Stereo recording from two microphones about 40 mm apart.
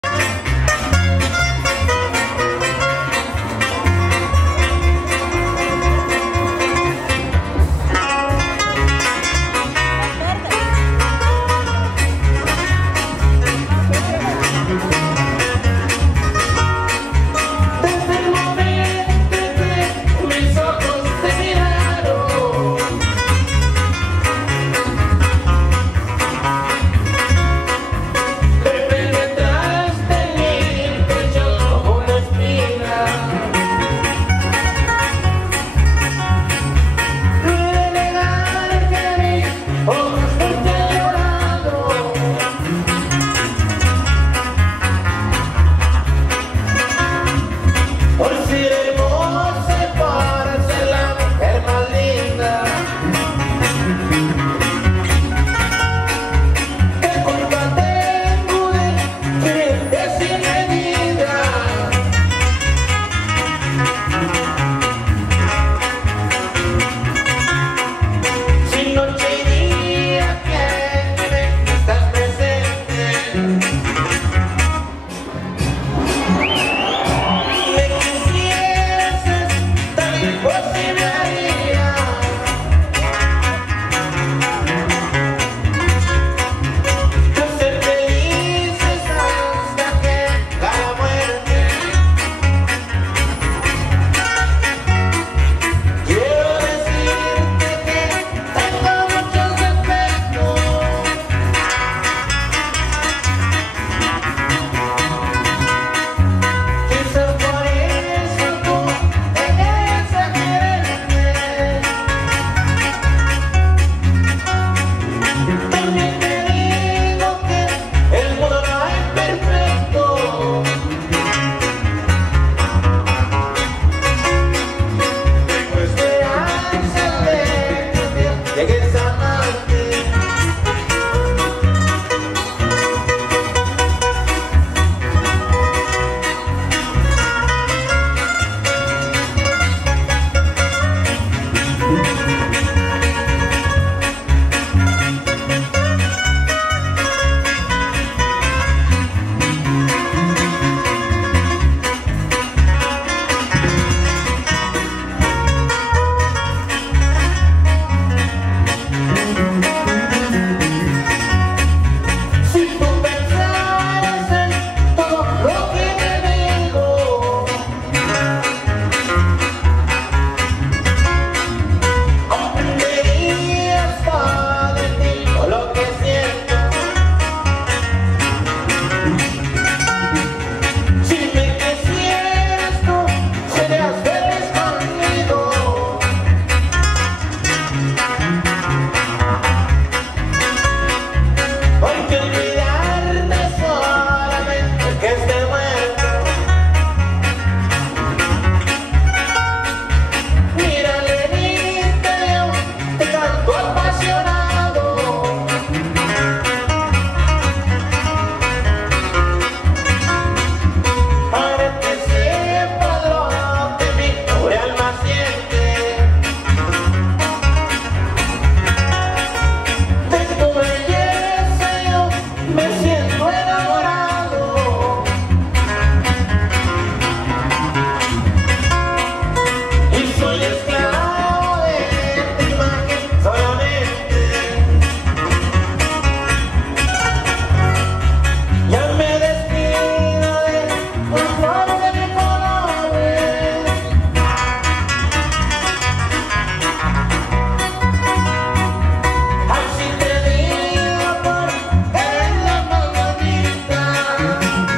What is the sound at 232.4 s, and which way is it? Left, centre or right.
Music, centre.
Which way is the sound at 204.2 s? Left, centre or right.
Centre.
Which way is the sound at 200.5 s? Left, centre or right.
Right.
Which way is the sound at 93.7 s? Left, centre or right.
Centre.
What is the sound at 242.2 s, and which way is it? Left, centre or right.
Music, left.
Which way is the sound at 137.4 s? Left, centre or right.
Centre.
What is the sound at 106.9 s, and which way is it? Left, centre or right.
Music, centre.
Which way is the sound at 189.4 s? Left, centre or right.
Centre.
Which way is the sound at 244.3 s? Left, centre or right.
Centre.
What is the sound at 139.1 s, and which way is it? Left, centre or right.
Music, right.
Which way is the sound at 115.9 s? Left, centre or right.
Centre.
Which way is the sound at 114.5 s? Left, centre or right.
Centre.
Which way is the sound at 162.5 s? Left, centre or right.
Centre.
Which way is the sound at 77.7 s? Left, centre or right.
Centre.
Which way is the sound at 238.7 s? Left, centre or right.
Centre.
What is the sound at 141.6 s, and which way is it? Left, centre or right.
Music, centre.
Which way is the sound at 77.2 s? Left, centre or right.
Left.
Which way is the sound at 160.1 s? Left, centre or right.
Centre.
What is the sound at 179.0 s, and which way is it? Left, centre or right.
Music, centre.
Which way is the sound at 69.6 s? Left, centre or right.
Centre.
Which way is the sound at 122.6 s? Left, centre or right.
Centre.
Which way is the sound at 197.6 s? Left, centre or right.
Centre.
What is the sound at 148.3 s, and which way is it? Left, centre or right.
Music, centre.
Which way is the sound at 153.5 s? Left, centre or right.
Centre.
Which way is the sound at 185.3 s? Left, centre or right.
Centre.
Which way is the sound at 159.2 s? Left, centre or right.
Centre.